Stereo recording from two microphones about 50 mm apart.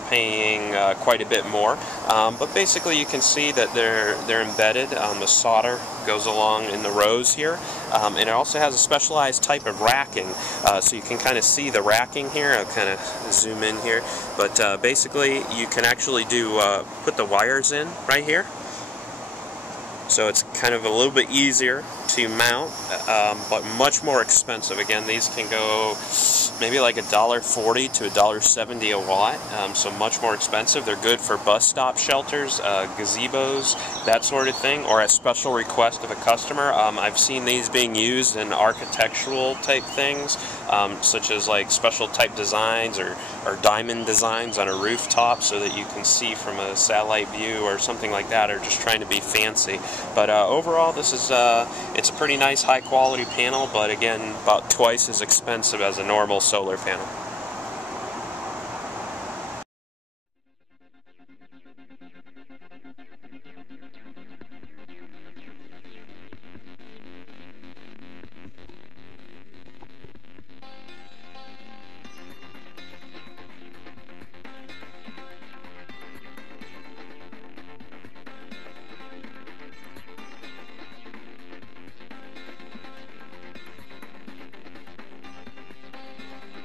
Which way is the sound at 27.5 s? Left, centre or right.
Left.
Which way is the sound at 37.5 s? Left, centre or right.
Left.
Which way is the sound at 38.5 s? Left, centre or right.
Left.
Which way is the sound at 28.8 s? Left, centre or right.
Left.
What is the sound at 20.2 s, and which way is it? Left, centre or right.
Speech, left.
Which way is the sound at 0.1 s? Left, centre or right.
Left.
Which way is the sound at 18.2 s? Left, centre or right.
Left.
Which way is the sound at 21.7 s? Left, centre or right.
Left.